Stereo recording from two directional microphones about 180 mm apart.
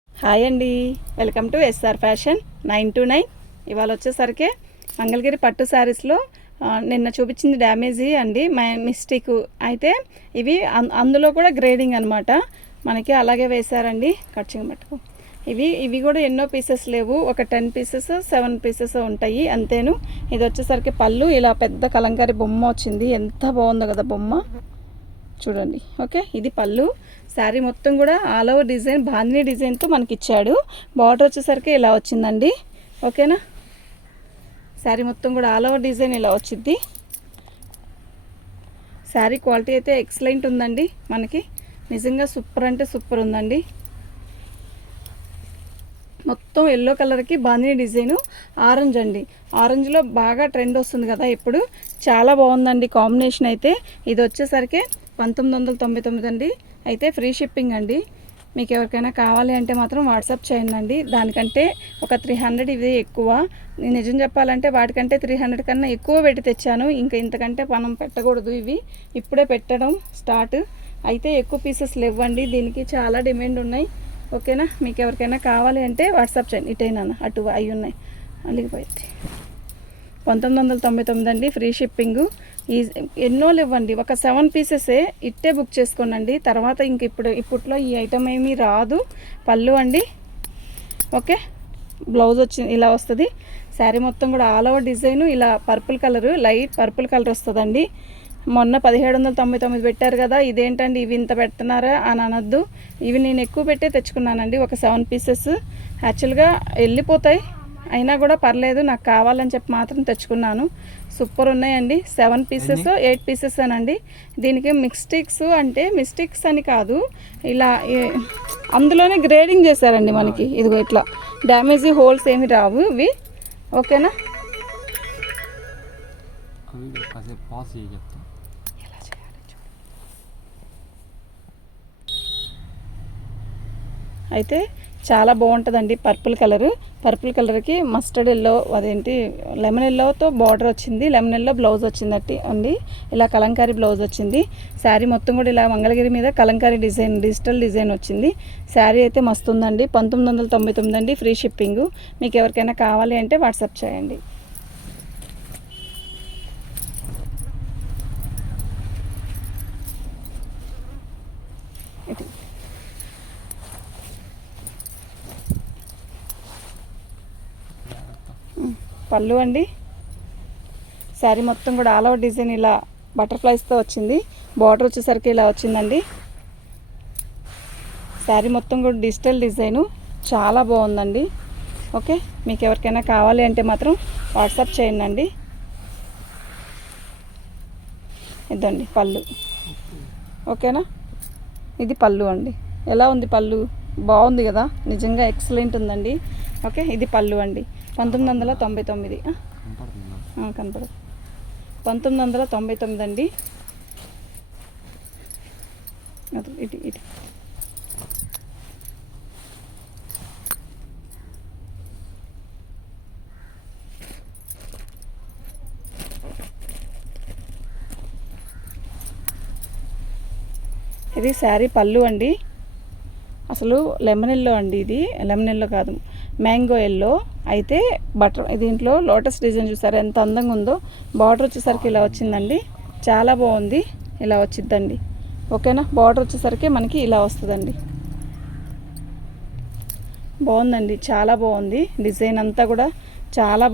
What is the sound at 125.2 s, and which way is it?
Music, 65° right (ahead or behind).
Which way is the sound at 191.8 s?
20° right (ahead or behind).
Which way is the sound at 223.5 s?
30° right (ahead or behind).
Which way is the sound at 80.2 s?
50° right (ahead or behind).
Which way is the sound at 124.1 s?
20° right (ahead or behind).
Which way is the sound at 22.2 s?
25° right (ahead or behind).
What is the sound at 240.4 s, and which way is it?
Speech, 40° right (ahead or behind).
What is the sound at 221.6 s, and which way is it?
Speech, 40° right (ahead or behind).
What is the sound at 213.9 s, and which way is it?
Keys jangling, 55° right (ahead or behind).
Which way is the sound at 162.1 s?
45° right (ahead or behind).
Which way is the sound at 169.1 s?
45° right (ahead or behind).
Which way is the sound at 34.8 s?
50° right (ahead or behind).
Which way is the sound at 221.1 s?
40° right (ahead or behind).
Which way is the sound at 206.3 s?
45° right (ahead or behind).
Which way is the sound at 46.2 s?
55° right (ahead or behind).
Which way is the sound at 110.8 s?
50° right (ahead or behind).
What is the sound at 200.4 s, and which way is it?
Speech, 45° right (ahead or behind).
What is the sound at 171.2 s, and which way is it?
Speech, 40° right (ahead or behind).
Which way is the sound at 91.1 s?
45° right (ahead or behind).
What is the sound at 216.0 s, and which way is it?
Keys jangling, 50° right (ahead or behind).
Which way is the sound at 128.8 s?
50° right (ahead or behind).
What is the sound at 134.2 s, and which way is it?
Speech, 35° right (ahead or behind).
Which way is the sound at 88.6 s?
50° right (ahead or behind).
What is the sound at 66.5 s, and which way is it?
Speech, 50° right (ahead or behind).